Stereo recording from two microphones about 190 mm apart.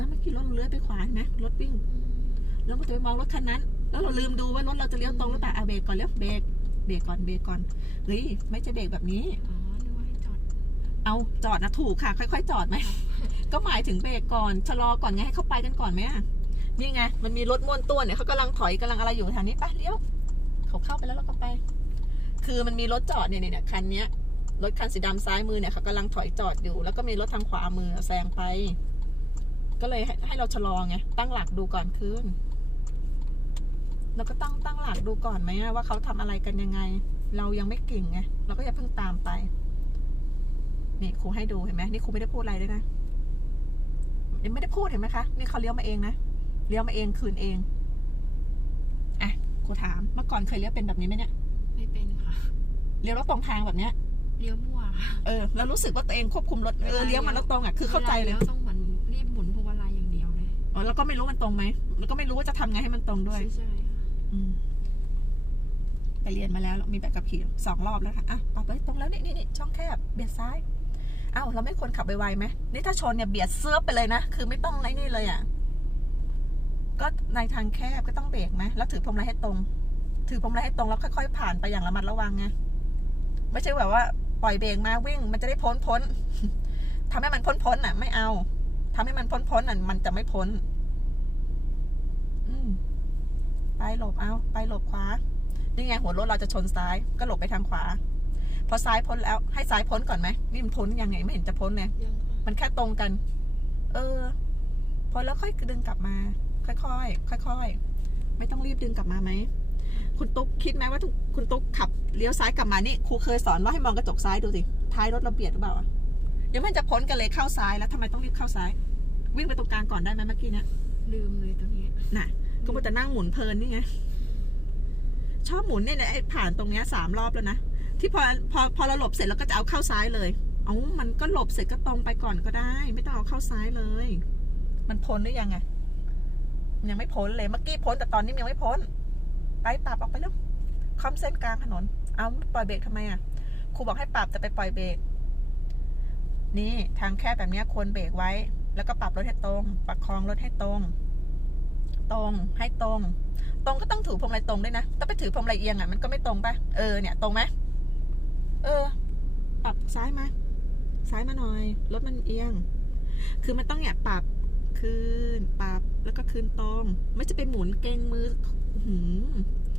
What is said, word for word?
เมื่อกี้เราเลื้อยไปขวาเห็นไหมรถวิ่งแล้วก็จะไปมองรถคันนั้นแล้วเราลืมดูว่ารถเราจะเลี้ยวตรงหรือเปล่าอ่ะเบรกก่อนเลี้ยวเบรกเบรกก่อนเบรกก่อนเฮ้ยไม่จะเบรกแบบนี้อ๋อนึกว่าให้จอดเอาจอดนะถูกค่ะค่อยๆจอดไหม ก็หมายถึงเบรกก่อนชะลอก่อนไงให้เขาไปกันก่อนไหมอ่ะนี่ไงมันมีรถม้วนตัวเนี่ยเขากำลังถอยกำลังอะไรอยู่แถวนี้ไปเลี้ยวเขาเข้าไปแล้วเราก็ไปคือมันมีรถจอดเนี่ยเนี่ยคันนี้รถคันสีดำซ้ายมือเนี่ยเขากำลังถอยจอดอยู่แล้วก็มีรถทางขวามือแซงไปก็เลยให้เราชะลอไงตั้งหลักดูก่อนขึ้นแล้วก็ตั้งตั้งหลักดูก่อนไหมว่าเขาทำอะไรกันยังไงเรายังไม่เก่งไงเราก็อย่าเพิ่งตามไปนี่ครูให้ดูเห็นไหมนี่ครูไม่ได้พูดอะไรด้วยนะยังไม่ได้พูดเห็นไหมคะนี่เขาเลี้ยวมาเองนะเลี้ยวมาเองคืนเองอ่ะครูถามเมื่อก่อนเคยเลี้ยวเป็นแบบนี้ไหมเนี่ยไม่เป็นค่ะเลี้ยวรถตรงทางแบบเนี้ยเลี้ยวมั่วเออแล้วรู้สึกว่าตัวเองควบคุมรถเออเลี้ยวมันรถตรงอ่ะคือเข้าใจเลยต้องเหมือนรีบหมุนพวงมาลัยอย่างเดียวเลยอ๋อแล้วก็ไม่รู้มันตรงไหมแล้วก็ไม่รู้ว่าจะทำไงให้มันตรงด้วยใช่อืมไปเรียนมาแล้วมีแบบขับขี่สองรอบแล้วค่ะอ่ะปรับไปตรงแล้วนี่นี่ช่องแคบเบียดซ้ายอ้าวเราไม่ควรขับไวๆไหมนี่ถ้าชนเนี่ยเบียดเสื้อไปเลยนะคือไม่ต้องไอ้นี่เลยอ่ะก็ในทางแคบก็ต้องเบรกไหมแล้วถือพวงมาลัยให้ตรงถือพวงมาลัยให้ตรงแล้วค่อยๆผ่านไปอย่างระมัดระวังไงไม่ใช่แบบว่าปล่อยเบรกมาวิ่งมันจะได้พ้นพ้นทำให้มันพ้นพ้นอ่ะไม่เอาทำให้มันพ้นพ้นอ่ะมันจะไม่พ้นอืมไปหลบเอาไปหลบขวานี่ไงหัวรถเราจะชนซ้ายก็หลบไปทางขวาพอซ้ายพ้นแล้วให้ซ้ายพ้นก่อนไหมนี่มันพ้นยังไงไม่เห็นจะพ้นเลยมันแค่ตรงกันเออพอแล้วค่อยดึงกลับมาค่อยๆค่อยๆไม่ต้องรีบดึงกลับมาไหมคุณตุ๊กคิดไหมว่าคุณตุ๊กขับเลี้ยวซ้ายกลับมานี่ครูเคยสอนว่าให้มองกระจกซ้ายดูสิท้ายรถเราเบียดหรือเปล่ายังไม่จะพ้นกันเลยเข้าซ้ายแล้วทำไมต้องรีบเข้าซ้ายวิ่งไปตรงกลางก่อนได้ไหมเมื่อกี้เนี่ยลืมเลยตรงนี้น่ะก็มันจะนั่งหมุนเพลินนี่ไงชอบหมุนเนี่ยไอ้ผ่านตรงเนี้ยสามรอบแล้วนะที่พอพอพอเราหลบเสร็จแล้วก็จะเอาเข้าซ้ายเลยเอามันก็หลบเสร็จก็ตรงไปก่อนก็ได้ไม่ต้องเอาเข้าซ้ายเลยมันพ้นหรือยังไงยังไม่พ้นเลยเมื่อกี้พ้นแต่ตอนนี้ยังไม่พ้นไปปรับออกไปแล้วคอมเส้นกลางถนนเอาปล่อยเบรกทำไมอ่ะครูบอกให้ปรับแต่ไปปล่อยเบรกนี่ทางแคบแบบนี้ควรเบรกไว้แล้วก็ปรับรถให้ตรงประคองรถให้ตรงตรงให้ตรงตรงก็ต้องถือพวงมาลัยตรงด้วยนะถ้าไปถือพวงมาลัยเอียงอ่ะมันก็ไม่ตรงป่ะเออเนี่ยตรงไหมเออปรับซ้ายมาซ้ายมาหน่อยรถมันเอียงคือมันต้องเนี่ยปรับคืนปรับแล้วก็คืนตรงไม่จะไปหมุนเกงมือหืม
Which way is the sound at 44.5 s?
10° left (ahead or behind).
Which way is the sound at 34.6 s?
25° left (ahead or behind).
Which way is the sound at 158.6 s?
50° left (ahead or behind).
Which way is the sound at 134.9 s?
55° left (ahead or behind).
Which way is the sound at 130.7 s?
40° left (ahead or behind).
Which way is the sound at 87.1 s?
15° left (ahead or behind).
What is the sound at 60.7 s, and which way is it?
Speech, 40° left (ahead or behind).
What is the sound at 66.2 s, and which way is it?
Speech, 35° left (ahead or behind).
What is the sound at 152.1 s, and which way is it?
Speech, 10° left (ahead or behind).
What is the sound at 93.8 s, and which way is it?
Speech, 15° left (ahead or behind).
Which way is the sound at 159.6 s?
40° left (ahead or behind).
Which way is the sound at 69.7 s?
15° left (ahead or behind).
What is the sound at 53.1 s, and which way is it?
Speech, 35° left (ahead or behind).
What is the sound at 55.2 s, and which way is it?
Speech, 40° left (ahead or behind).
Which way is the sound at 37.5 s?
20° left (ahead or behind).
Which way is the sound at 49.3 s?
45° left (ahead or behind).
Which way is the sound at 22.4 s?
40° left (ahead or behind).